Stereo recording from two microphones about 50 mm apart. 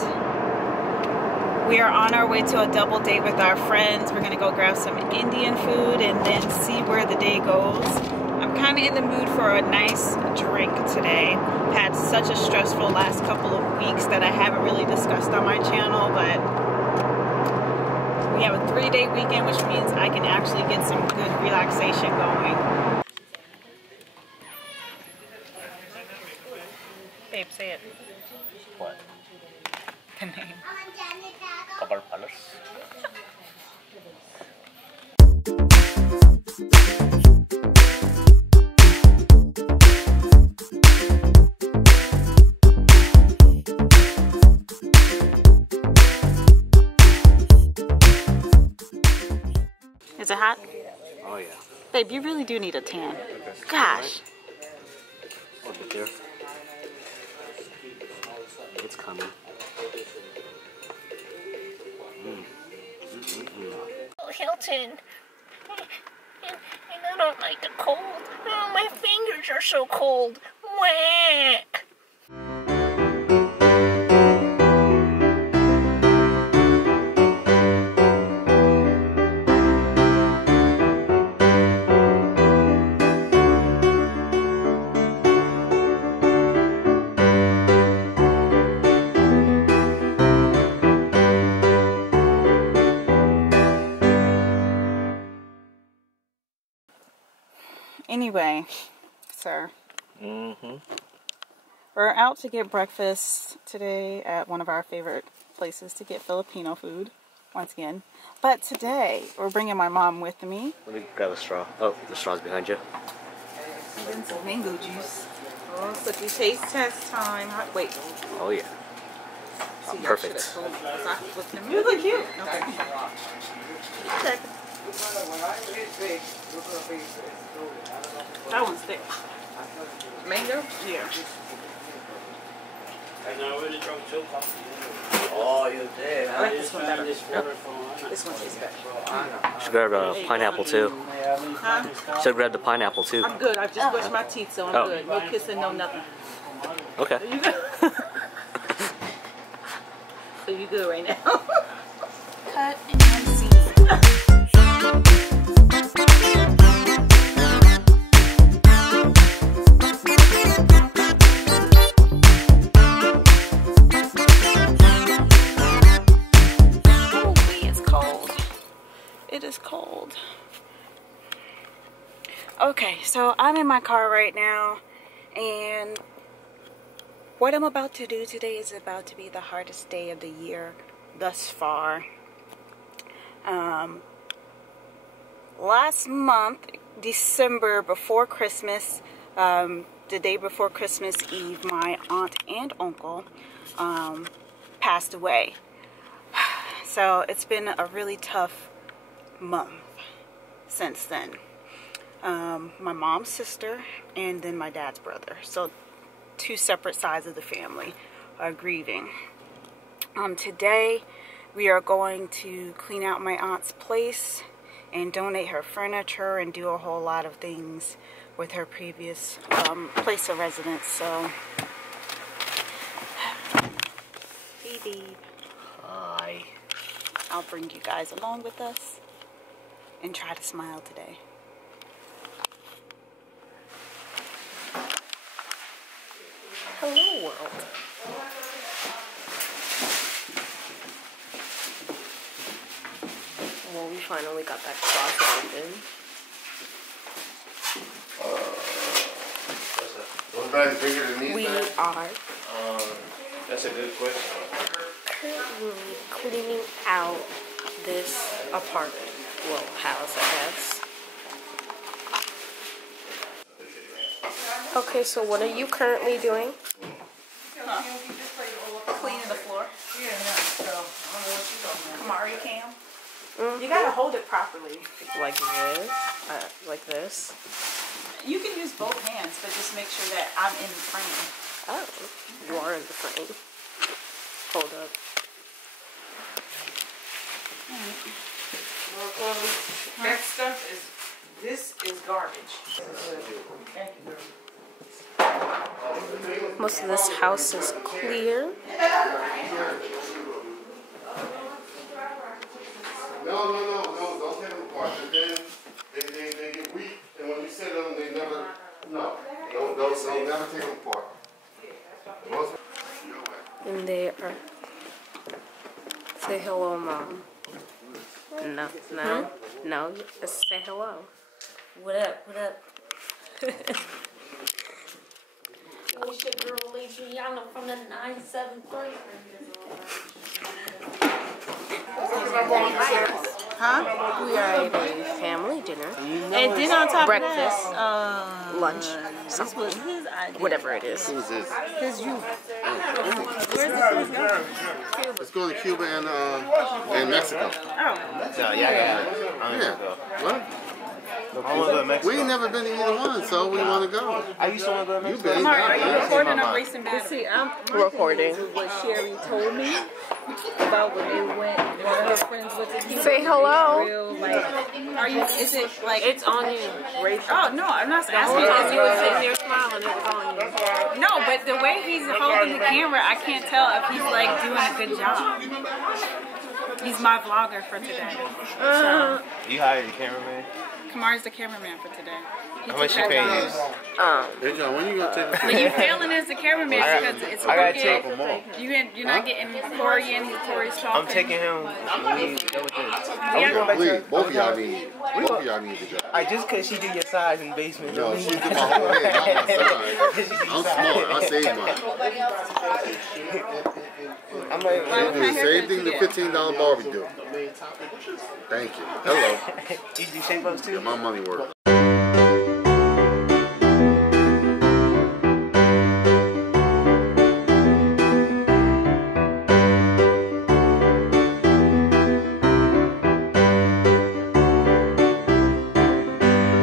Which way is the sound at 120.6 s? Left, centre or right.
Centre.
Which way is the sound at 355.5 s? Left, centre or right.
Left.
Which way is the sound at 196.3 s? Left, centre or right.
Centre.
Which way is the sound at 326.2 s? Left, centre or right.
Right.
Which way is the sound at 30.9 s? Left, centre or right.
Right.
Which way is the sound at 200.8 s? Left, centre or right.
Centre.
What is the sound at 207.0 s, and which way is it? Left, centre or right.
A woman's voice, right.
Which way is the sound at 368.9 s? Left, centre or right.
Right.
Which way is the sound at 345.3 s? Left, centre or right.
Centre.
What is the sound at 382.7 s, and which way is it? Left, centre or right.
Speech, left.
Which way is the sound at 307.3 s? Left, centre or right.
Centre.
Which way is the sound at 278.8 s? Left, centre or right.
Centre.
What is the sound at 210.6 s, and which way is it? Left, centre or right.
A woman's voice, centre.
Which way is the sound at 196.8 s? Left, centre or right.
Centre.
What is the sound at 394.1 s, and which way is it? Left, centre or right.
Speech, right.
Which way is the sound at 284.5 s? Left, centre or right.
Right.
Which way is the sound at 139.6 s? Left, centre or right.
Centre.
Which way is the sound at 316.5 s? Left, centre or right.
Centre.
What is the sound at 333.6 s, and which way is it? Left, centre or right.
Speech, centre.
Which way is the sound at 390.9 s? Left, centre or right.
Left.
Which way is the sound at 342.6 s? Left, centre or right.
Right.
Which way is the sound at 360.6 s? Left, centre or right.
Left.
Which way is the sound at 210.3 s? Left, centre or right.
Right.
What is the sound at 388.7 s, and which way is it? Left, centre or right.
A woman's voice, centre.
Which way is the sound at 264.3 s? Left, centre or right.
Centre.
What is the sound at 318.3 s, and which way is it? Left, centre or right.
Speech, centre.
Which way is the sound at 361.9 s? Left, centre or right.
Right.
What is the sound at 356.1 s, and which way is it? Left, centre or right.
Chatter, left.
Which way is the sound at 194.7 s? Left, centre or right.
Centre.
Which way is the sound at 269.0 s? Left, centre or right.
Centre.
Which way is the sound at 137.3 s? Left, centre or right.
Centre.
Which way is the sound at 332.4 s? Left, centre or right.
Right.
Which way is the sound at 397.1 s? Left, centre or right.
Centre.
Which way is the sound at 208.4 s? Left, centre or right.
Centre.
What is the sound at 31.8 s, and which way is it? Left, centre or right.
A child's voice, centre.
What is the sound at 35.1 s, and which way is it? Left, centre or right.
Music, centre.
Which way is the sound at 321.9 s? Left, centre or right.
Centre.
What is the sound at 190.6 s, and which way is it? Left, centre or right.
Speech, right.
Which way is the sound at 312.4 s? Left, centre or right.
Centre.